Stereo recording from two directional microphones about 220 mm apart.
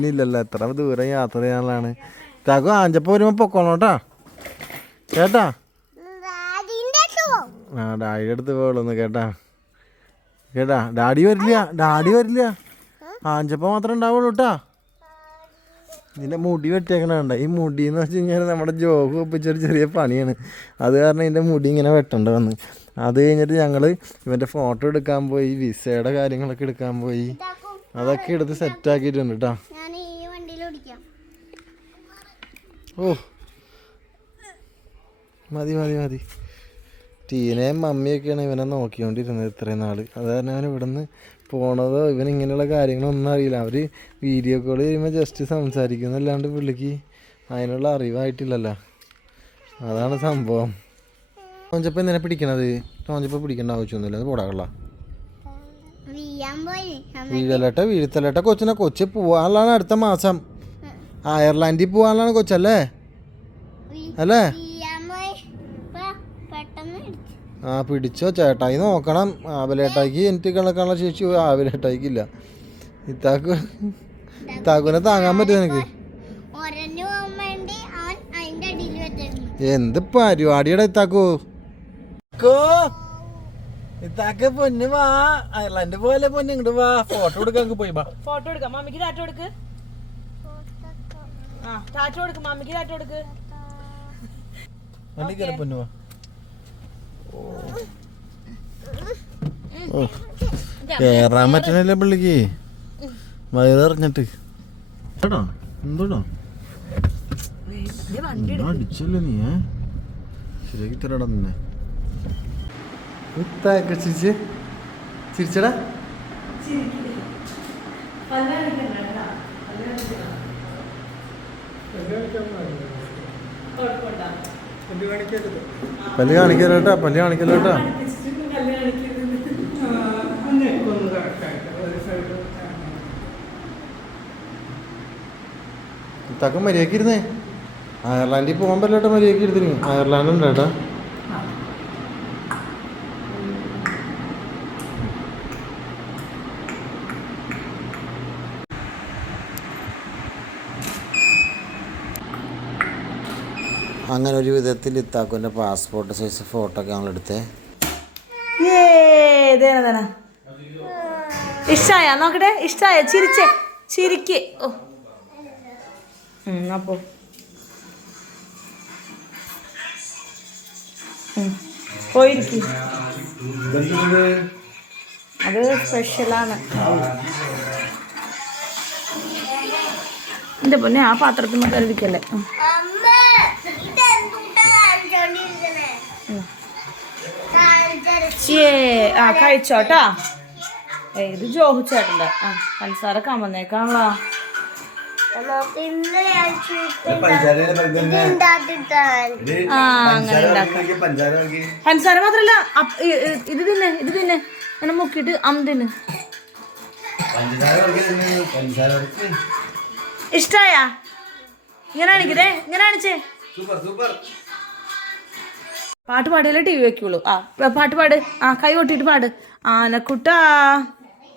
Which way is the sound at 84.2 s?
20° left (ahead or behind).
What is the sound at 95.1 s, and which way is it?
Speech, 30° left (ahead or behind).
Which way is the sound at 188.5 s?
5° right (ahead or behind).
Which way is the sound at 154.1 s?
10° right (ahead or behind).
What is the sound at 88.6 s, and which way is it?
Speech, 25° left (ahead or behind).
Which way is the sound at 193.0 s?
10° left (ahead or behind).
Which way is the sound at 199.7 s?
Centre (ahead or behind).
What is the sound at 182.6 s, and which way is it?
Child singing, 20° left (ahead or behind).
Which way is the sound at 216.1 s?
15° right (ahead or behind).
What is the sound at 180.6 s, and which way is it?
Speech, 15° right (ahead or behind).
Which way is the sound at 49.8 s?
Centre (ahead or behind).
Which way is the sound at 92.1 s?
25° left (ahead or behind).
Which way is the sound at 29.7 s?
15° left (ahead or behind).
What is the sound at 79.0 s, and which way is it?
Speech, centre (ahead or behind).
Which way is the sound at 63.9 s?
Centre (ahead or behind).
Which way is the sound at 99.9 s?
40° left (ahead or behind).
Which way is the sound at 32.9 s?
5° left (ahead or behind).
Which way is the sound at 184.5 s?
20° left (ahead or behind).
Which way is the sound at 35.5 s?
5° left (ahead or behind).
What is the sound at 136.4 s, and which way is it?
A man's voice, 5° left (ahead or behind).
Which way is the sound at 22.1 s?
15° left (ahead or behind).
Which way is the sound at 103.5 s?
50° left (ahead or behind).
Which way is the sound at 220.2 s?
Centre (ahead or behind).